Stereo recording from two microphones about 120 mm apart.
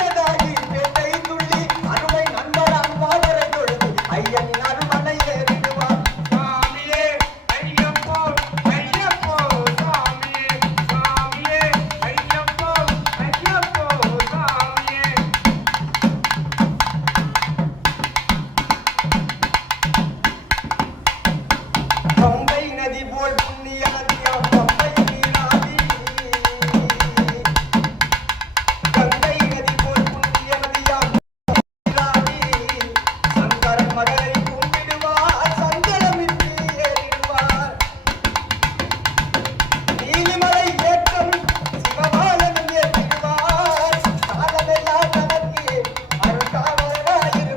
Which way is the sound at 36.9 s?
40° right (ahead or behind).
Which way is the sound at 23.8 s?
35° right (ahead or behind).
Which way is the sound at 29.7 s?
35° right (ahead or behind).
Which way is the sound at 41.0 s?
40° right (ahead or behind).